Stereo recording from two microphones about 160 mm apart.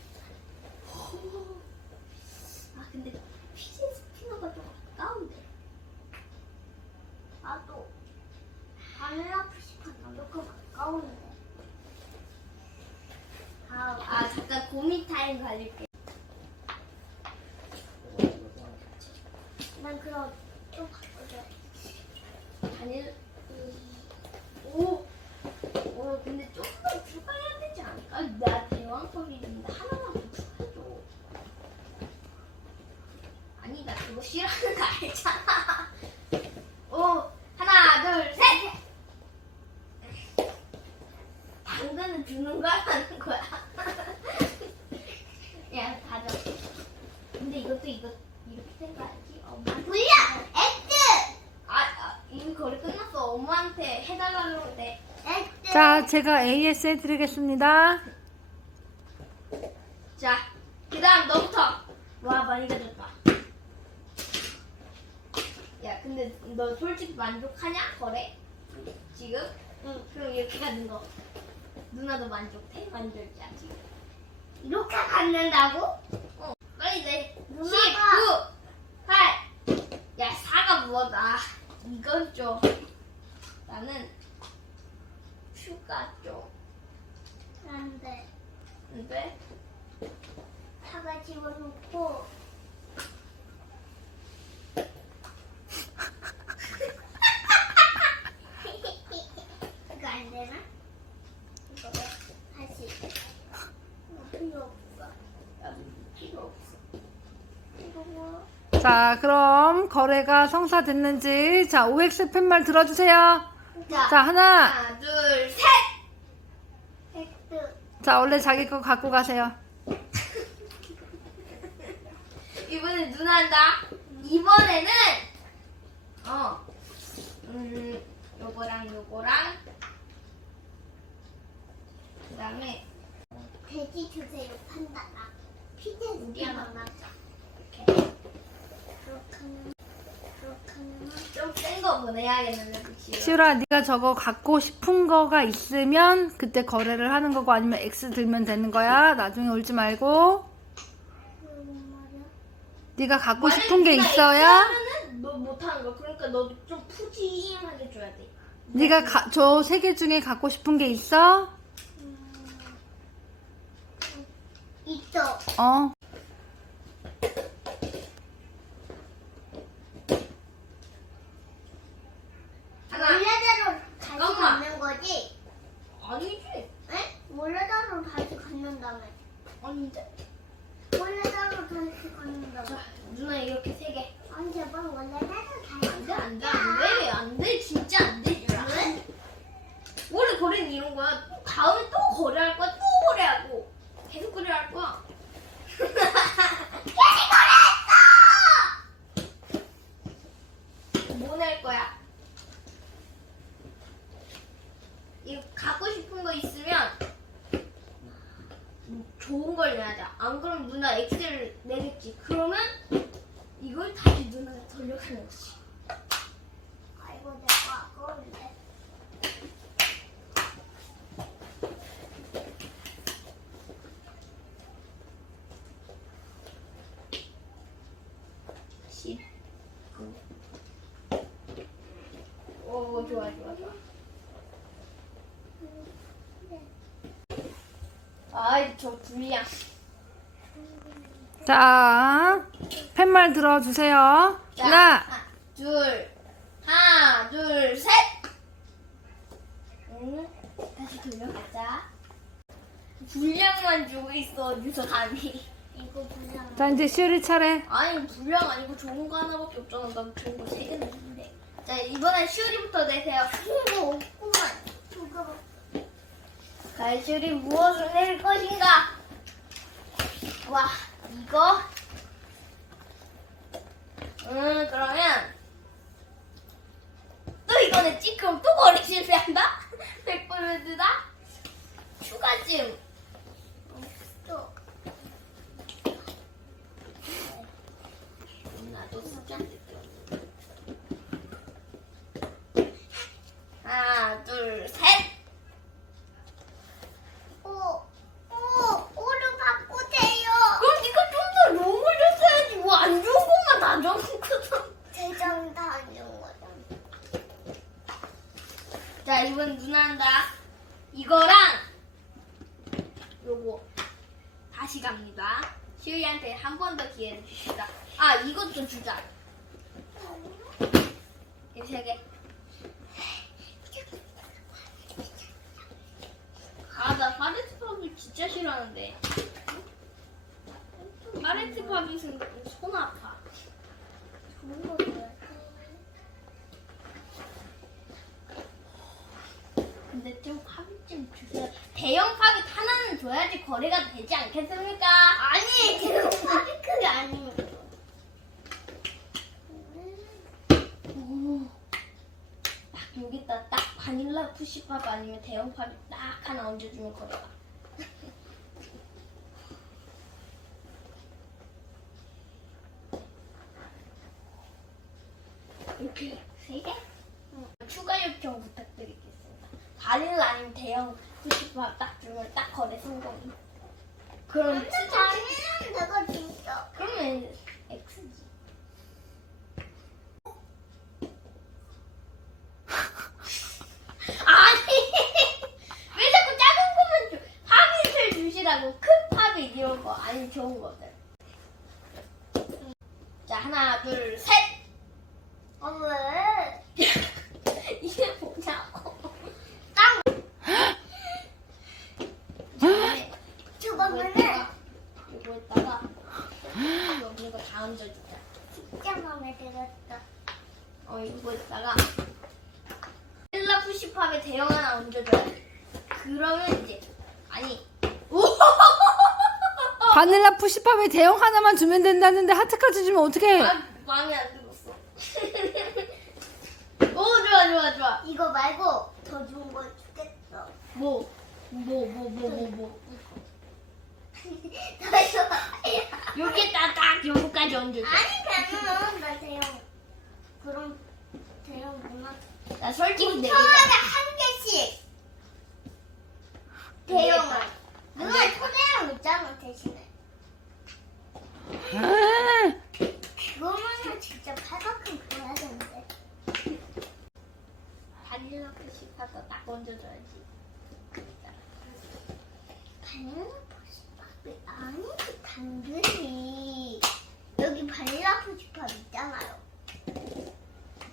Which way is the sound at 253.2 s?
20° right (ahead or behind).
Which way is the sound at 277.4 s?
20° right (ahead or behind).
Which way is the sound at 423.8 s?
20° right (ahead or behind).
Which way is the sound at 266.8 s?
20° right (ahead or behind).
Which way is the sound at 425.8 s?
25° right (ahead or behind).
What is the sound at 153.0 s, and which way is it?
A woman's voice, 15° right (ahead or behind).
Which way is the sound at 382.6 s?
5° right (ahead or behind).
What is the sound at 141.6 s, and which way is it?
A child's voice, 15° right (ahead or behind).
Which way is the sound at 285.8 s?
Centre (ahead or behind).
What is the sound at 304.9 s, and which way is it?
Child singing, 20° left (ahead or behind).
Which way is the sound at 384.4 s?
Centre (ahead or behind).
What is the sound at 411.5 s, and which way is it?
Speech, 20° right (ahead or behind).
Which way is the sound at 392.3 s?
20° right (ahead or behind).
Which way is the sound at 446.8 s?
20° left (ahead or behind).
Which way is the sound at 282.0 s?
20° right (ahead or behind).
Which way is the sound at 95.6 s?
15° right (ahead or behind).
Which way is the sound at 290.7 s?
30° right (ahead or behind).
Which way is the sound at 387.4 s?
20° right (ahead or behind).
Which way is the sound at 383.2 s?
15° right (ahead or behind).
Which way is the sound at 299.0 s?
20° left (ahead or behind).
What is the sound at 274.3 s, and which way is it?
Speech, 20° right (ahead or behind).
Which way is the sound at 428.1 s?
20° left (ahead or behind).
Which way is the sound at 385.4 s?
5° right (ahead or behind).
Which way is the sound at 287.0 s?
20° right (ahead or behind).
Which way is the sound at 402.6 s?
15° right (ahead or behind).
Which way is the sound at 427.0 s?
20° right (ahead or behind).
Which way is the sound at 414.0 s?
20° right (ahead or behind).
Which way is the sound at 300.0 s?
Centre (ahead or behind).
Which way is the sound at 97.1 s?
20° right (ahead or behind).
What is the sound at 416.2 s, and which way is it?
A woman's voice, 20° right (ahead or behind).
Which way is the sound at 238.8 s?
40° right (ahead or behind).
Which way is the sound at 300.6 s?
20° right (ahead or behind).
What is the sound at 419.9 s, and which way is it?
A woman's voice, centre (ahead or behind).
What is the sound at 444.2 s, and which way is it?
Hands, 20° left (ahead or behind).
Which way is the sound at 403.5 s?
20° left (ahead or behind).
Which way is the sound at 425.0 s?
20° right (ahead or behind).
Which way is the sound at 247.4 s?
20° right (ahead or behind).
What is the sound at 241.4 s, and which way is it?
A woman's voice, 10° right (ahead or behind).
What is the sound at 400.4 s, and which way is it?
Gasp, 5° right (ahead or behind).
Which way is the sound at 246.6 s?
20° right (ahead or behind).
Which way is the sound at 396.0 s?
20° left (ahead or behind).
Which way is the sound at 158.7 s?
20° right (ahead or behind).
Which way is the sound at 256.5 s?
15° right (ahead or behind).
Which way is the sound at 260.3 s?
5° right (ahead or behind).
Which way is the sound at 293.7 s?
20° right (ahead or behind).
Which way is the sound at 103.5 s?
15° right (ahead or behind).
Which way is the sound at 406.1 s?
10° right (ahead or behind).